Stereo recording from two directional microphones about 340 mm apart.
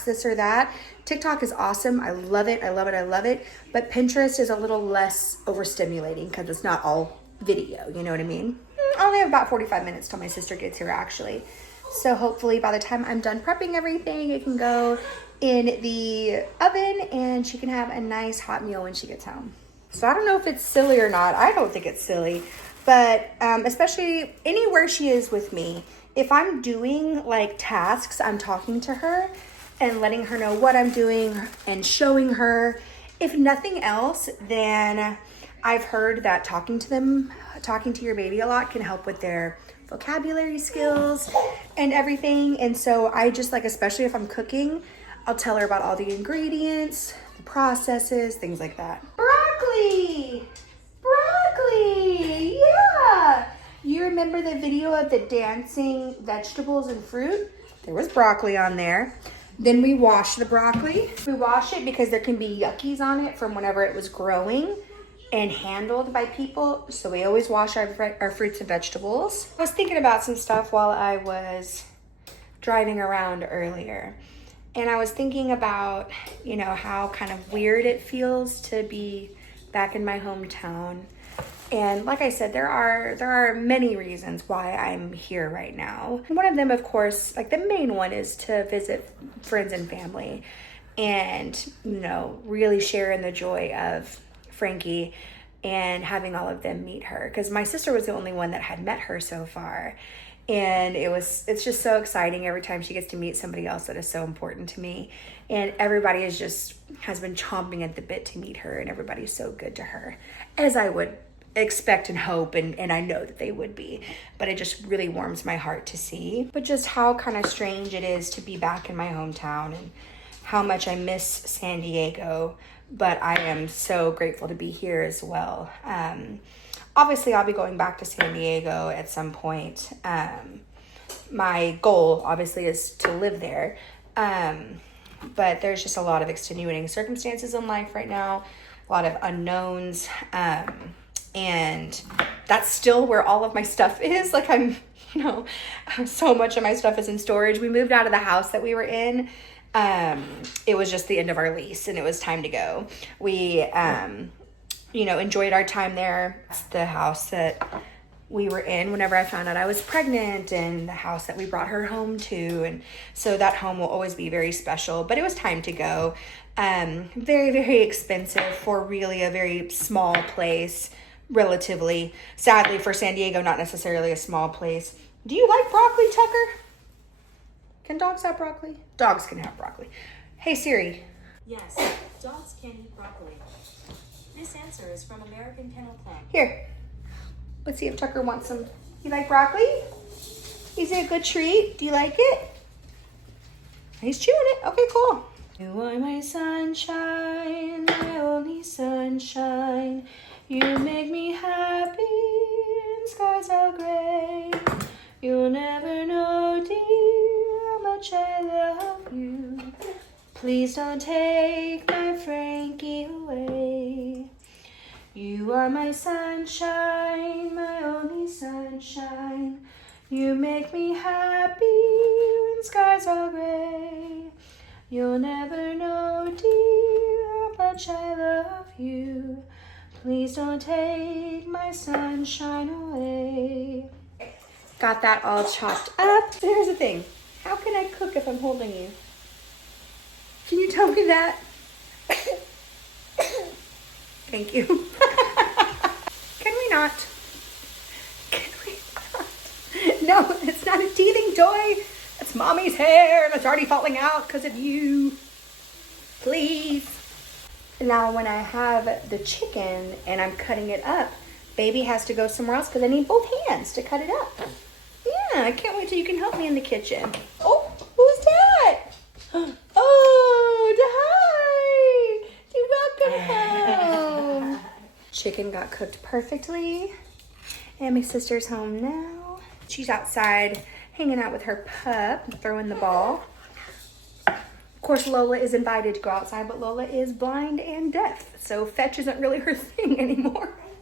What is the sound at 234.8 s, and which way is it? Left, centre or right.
Speech, centre.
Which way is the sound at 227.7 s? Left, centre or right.
Centre.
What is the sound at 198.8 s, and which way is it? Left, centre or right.
Music, centre.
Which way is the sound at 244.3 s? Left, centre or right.
Centre.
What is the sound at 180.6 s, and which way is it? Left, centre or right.
Music, centre.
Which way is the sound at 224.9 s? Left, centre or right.
Centre.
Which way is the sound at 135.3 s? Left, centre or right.
Centre.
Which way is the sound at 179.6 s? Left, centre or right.
Centre.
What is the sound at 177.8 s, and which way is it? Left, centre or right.
A woman's voice, centre.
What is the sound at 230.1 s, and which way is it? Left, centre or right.
Female singing, centre.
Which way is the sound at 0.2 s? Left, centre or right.
Centre.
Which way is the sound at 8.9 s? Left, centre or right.
Centre.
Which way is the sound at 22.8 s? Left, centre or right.
Centre.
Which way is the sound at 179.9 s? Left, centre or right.
Centre.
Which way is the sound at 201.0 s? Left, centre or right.
Centre.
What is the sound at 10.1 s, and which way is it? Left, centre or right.
Speech, centre.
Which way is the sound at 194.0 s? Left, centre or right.
Centre.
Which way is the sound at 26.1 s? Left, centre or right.
Centre.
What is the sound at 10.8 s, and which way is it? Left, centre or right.
Speech, centre.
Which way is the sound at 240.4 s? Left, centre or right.
Centre.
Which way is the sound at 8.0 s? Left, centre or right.
Centre.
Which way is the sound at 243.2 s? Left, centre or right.
Centre.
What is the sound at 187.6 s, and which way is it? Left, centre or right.
Speech, centre.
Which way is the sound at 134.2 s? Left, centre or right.
Centre.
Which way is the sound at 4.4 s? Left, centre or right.
Centre.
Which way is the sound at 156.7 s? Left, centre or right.
Centre.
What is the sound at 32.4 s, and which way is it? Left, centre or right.
A woman's voice, centre.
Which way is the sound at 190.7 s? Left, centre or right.
Centre.